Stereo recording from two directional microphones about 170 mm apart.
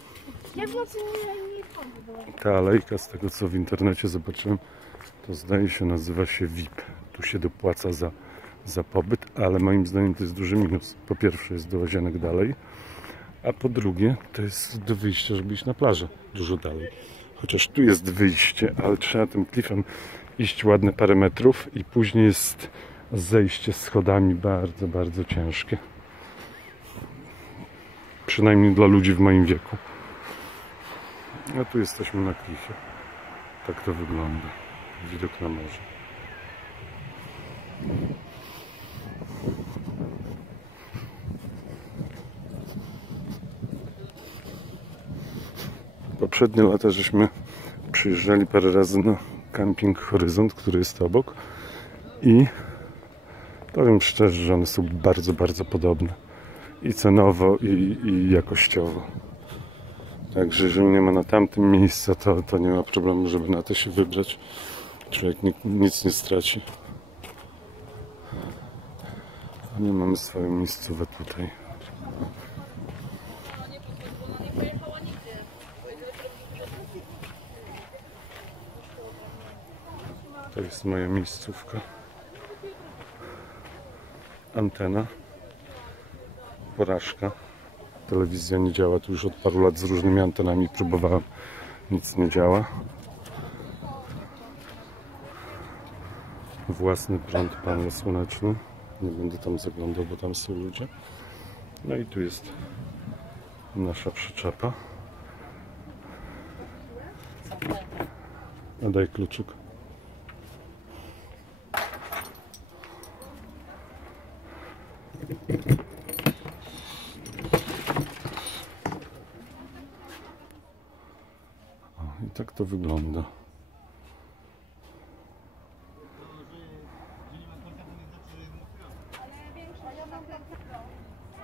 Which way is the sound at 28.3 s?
5° right (ahead or behind).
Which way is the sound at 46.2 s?
15° right (ahead or behind).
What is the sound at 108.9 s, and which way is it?
Speech, 40° right (ahead or behind).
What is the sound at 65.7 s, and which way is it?
Speech, 30° right (ahead or behind).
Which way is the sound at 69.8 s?
20° right (ahead or behind).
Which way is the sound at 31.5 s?
10° right (ahead or behind).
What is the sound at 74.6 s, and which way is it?
Boat, 40° right (ahead or behind).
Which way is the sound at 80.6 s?
5° right (ahead or behind).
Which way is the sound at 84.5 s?
10° right (ahead or behind).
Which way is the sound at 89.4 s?
25° right (ahead or behind).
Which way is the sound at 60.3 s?
20° right (ahead or behind).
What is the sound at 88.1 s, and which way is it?
Speech, 20° right (ahead or behind).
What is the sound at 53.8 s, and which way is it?
Speech, 20° right (ahead or behind).